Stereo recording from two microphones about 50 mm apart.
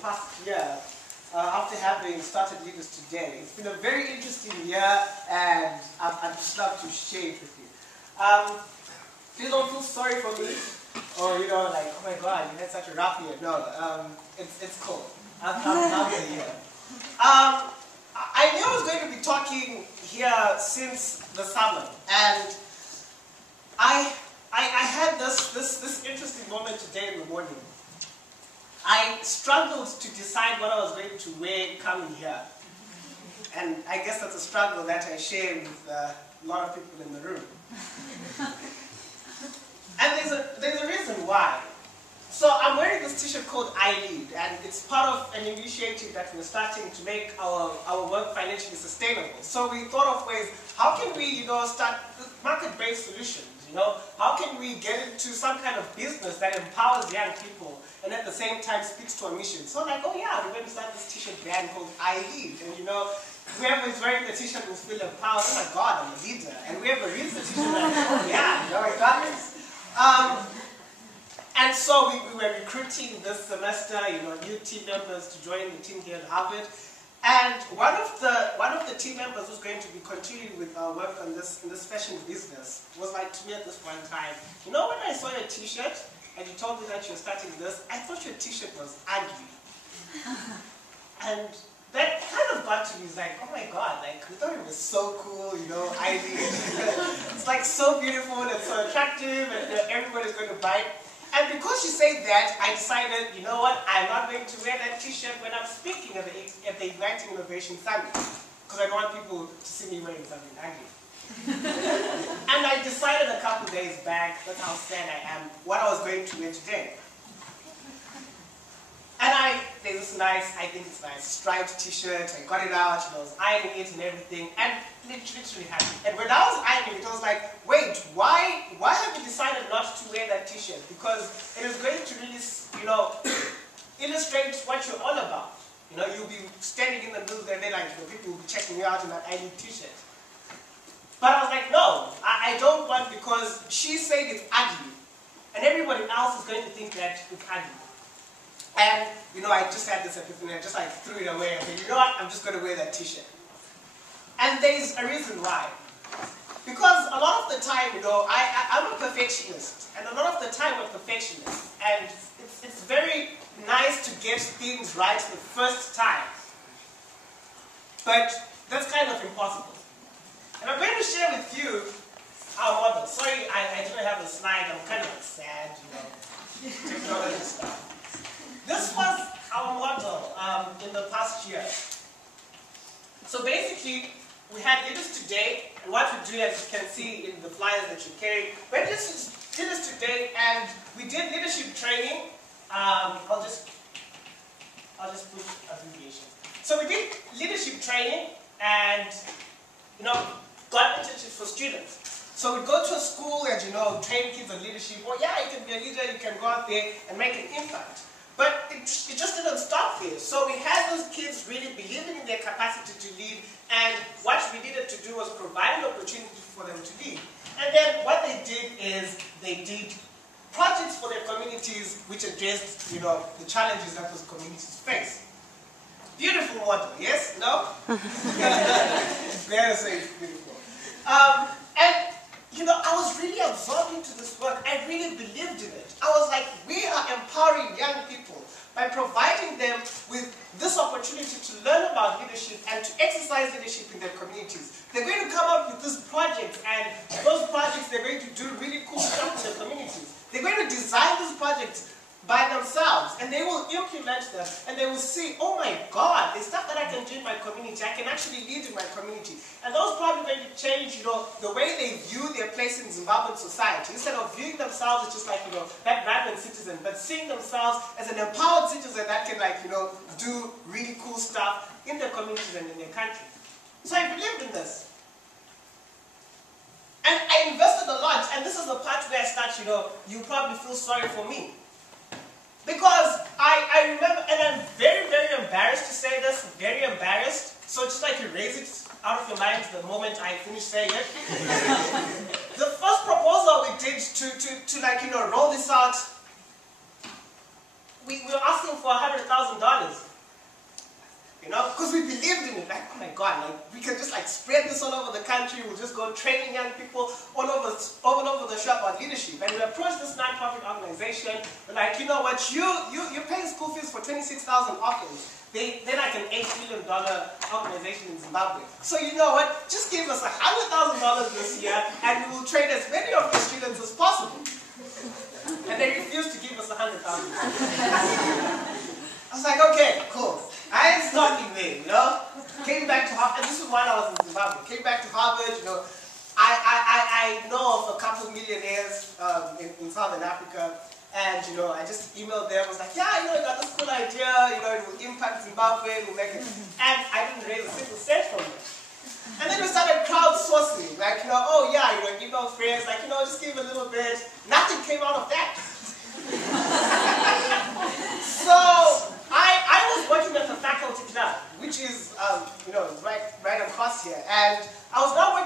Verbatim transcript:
past year, uh, after having started Leaders Today. It's been a very interesting year, and I'd, I'd just love to share it with you. Um, please don't feel sorry for me, or you know, like, oh my God, you had such a rough year. No, um, it's it's cool. I've loved the year. Um, I knew I was going to be talking here since the summer, and I I, I had this this this interesting moment today in the morning. I struggled to decide what I was going to wear coming here, and I guess that's a struggle that I share with uh, a lot of people in the room. And there's a there's a reason why. So I'm wearing this t-shirt called I Lead, and it's part of an initiative that we're starting to make our, our work financially sustainable. So we thought of ways, how can we, you know, start market-based solutions, you know? How can we get into some kind of business that empowers young people and at the same time speaks to our mission? So like, oh yeah, we're going to start this t-shirt brand called I Lead, and you know, whoever is wearing the t-shirt will feel empowered. Oh my God, I'm a leader. And whoever reads the t-shirt, like, oh yeah, you know, I got this. Um, And so we, we were recruiting this semester, you know, new team members to join the team here at Harvard. And one of the one of the team members who's going to be continuing with our work on this in this fashion business was like to me at this one time, you know, when I saw your t-shirt and you told me that you're starting this, I thought your t-shirt was ugly. And that kind of got to me, it's like, oh my God, like we thought it was so cool, you know, I mean, it's like so beautiful and so attractive, and uh, everybody's going to buy it. And because she said that, I decided, you know what, I'm not going to wear that t-shirt when I'm speaking at the, at the Igniting Innovation Summit, because I don't want people to see me wearing something ugly. And I decided a couple days back, that's how sad I am, what I was going to wear today. And I, there's this nice, I think it's nice, striped t-shirt, I got it out, you know, I was ironing it and everything, and literally happy. And when I was ironing it, I was like, wait, why, why have you decided not to wear that t-shirt? Because it is going to really, you know, illustrate what you're all about. You know, you'll be standing in the middle there, like, you know, people will be checking you out in that I Lead t-shirt. But I was like, no, I, I don't want, because she said it's ugly, and everybody else is going to think that it's ugly. And, you know, I just had this epiphany, I just like threw it away and said, you know what, I'm just going to wear that t-shirt. And there's a reason why. Because a lot of the time, you know, I, I, I'm a perfectionist. And a lot of the time we're perfectionists. And it's, it's very nice to get things right the first time. But that's kind of impossible. And I'm going to share with you our model. Sorry, I, I don't have a slide, I'm kind of like sad, you know, technology stuff. This was our model um, in the past year. So basically, we had Yiddish today, and what we do, as you can see in the flyers that you carry, we had Yiddish today, and we did leadership training. Um, I'll just, I'll just put abbreviations. So we did leadership training, and you know, got internships for students. So we go to a school and, you know, train kids on leadership. Well, yeah, you can be a leader, you can go out there and make an impact. But it, it just didn't stop there. So we had those kids really believing in their capacity to lead, and what we needed to do was provide an opportunity for them to lead. And then what they did is they did projects for their communities which addressed, you know, the challenges that those communities face. Beautiful model, yes? No? Very say it's beautiful. Um, and you know, I was really absorbed into this work. I really believed in it. I was like, we are empowering young people by providing them with this opportunity to learn about leadership and to exercise leadership in their communities. They're going to come up with these projects, and those projects, they're going to do really cool stuff in their communities. They're going to design these projects by themselves, and they will implement them, and they will see, oh my God, there's stuff that I can do in my community. I can actually lead in my community. And those probably going to change, you know, the way they view their place in Zimbabwean society. Instead of viewing themselves as just like, you know, that random citizen, but seeing themselves as an empowered citizen that can, like, you know, do really cool stuff in their communities and in their country. So I believed in this. And I invested a lot, and this is the part where I start, you know, you probably feel sorry for me. Because I, I remember, and I'm very, very embarrassed to say this, very embarrassed. So just like erase it out of your mind the moment I finish saying it. The first proposal we did to, to, to like, you know, roll this out, we, we were asking for one hundred thousand dollars. You know, because we believed in it. Like, oh my God, like, we can just like spread this all over the country. We'll just go training young people all over, all over the shop about leadership. And we approached this non-profit organization. We're like, you know what, you, you, you're paying school fees for twenty-six thousand orphans. They, they're like an eight million dollar organization in Zimbabwe. So you know what, just give us one hundred thousand dollars this year, and we will train as many of the students as possible. And they refused to give us one hundred thousand dollars. I was like, okay, cool. I ain't starting there, you know? Came back to Harvard, and this is while I was in Zimbabwe. Came back to Harvard, you know. I, I, I, I know of a couple of millionaires um, in, in Southern Africa, and, you know, I just emailed them. I was like, yeah, you know, I got this cool idea, you know, it will impact Zimbabwe, it will make it. And I didn't raise a single cent from it. And then we started crowdsourcing, like, you know, oh yeah, you know, email friends, like, you know, just give a little bit. Nothing came out of that. So, I, I was working at the faculty club, which is, um, you know, right, right across here, and I was now working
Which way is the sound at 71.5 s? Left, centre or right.
Centre.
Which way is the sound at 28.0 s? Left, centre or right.
Right.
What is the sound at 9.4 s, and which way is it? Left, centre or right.
Speech, left.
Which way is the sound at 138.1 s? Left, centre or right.
Centre.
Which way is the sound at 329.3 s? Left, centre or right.
Centre.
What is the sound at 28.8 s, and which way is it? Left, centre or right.
A woman's voice, centre.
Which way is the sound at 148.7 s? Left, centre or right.
Centre.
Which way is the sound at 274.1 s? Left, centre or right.
Centre.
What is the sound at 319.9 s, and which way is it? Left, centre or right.
A man's voice, centre.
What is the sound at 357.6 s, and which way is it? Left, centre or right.
Chuckle, centre.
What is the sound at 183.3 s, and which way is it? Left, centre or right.
A man's voice, centre.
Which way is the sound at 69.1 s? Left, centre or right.
Centre.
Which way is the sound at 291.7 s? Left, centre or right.
Centre.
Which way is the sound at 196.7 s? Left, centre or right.
Centre.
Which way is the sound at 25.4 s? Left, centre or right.
Centre.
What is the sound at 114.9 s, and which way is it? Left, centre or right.
Speech, centre.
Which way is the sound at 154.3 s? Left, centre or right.
Centre.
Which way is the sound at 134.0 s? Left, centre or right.
Centre.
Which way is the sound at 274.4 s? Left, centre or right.
Centre.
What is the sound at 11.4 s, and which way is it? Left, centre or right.
A man's voice, left.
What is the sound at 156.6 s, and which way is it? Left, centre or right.
Speech, centre.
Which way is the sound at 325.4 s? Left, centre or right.
Centre.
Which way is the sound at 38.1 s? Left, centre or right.
Centre.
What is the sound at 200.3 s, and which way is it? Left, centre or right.
Speech, centre.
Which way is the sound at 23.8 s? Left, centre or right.
Centre.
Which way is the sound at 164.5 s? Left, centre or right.
Centre.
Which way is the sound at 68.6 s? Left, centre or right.
Centre.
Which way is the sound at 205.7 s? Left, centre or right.
Centre.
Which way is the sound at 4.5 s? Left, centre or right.
Right.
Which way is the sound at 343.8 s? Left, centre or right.
Centre.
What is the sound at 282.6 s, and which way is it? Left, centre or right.
Speech, centre.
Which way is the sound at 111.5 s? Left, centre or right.
Left.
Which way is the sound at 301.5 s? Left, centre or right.
Centre.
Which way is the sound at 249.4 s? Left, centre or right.
Centre.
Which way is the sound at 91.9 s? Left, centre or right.
Centre.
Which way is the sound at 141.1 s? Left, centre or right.
Centre.